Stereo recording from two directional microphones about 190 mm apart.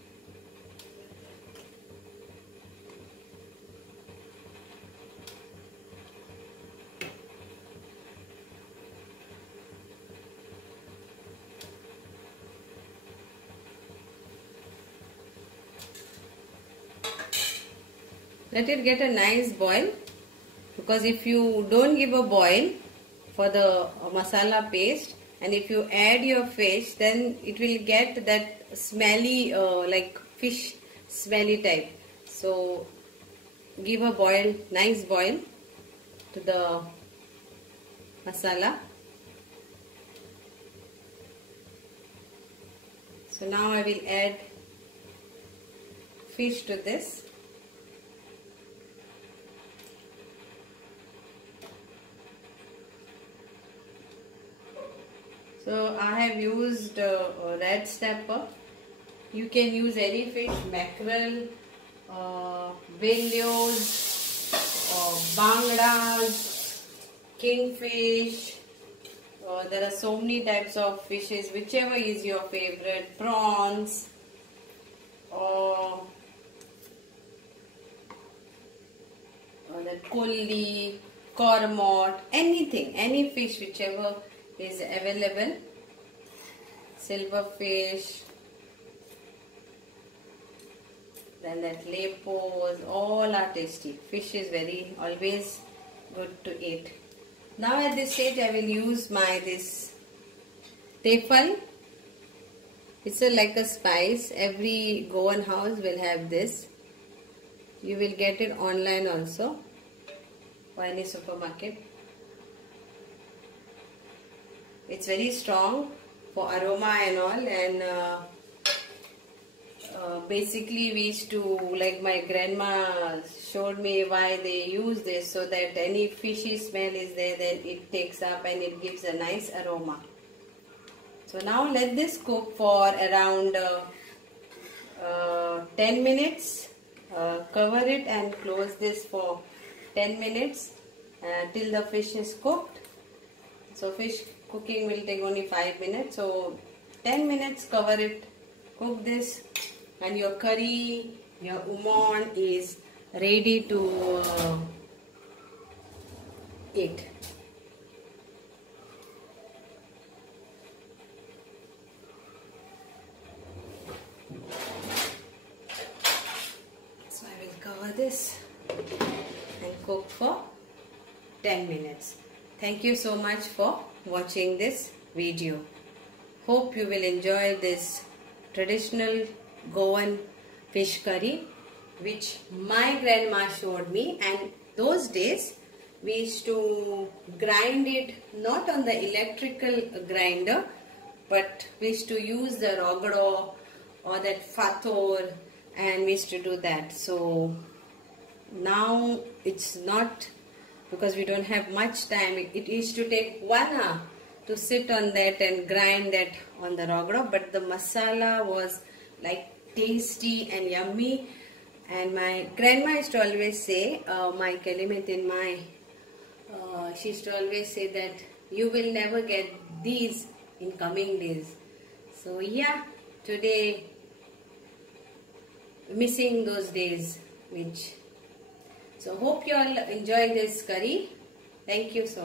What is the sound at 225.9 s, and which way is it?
A woman's voice, 50° right (ahead or behind).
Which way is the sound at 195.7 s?
50° right (ahead or behind).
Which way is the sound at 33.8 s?
50° right (ahead or behind).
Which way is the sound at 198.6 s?
45° right (ahead or behind).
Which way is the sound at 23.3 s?
50° right (ahead or behind).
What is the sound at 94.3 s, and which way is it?
A woman's voice, 40° right (ahead or behind).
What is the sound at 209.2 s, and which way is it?
A woman's voice, 55° right (ahead or behind).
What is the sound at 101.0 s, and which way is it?
A woman's voice, 50° right (ahead or behind).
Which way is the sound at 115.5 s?
40° right (ahead or behind).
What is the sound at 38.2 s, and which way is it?
Speech, 50° right (ahead or behind).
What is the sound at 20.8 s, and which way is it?
Speech, 50° right (ahead or behind).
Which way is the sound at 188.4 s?
50° right (ahead or behind).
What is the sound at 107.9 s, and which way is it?
A woman's voice, 50° right (ahead or behind).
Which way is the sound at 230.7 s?
50° right (ahead or behind).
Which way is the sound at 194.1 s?
55° right (ahead or behind).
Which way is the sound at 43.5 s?
45° right (ahead or behind).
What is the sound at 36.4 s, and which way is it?
Speech, 50° right (ahead or behind).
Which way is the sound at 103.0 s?
50° right (ahead or behind).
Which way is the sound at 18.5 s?
50° right (ahead or behind).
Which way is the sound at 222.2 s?
55° right (ahead or behind).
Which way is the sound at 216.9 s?
50° right (ahead or behind).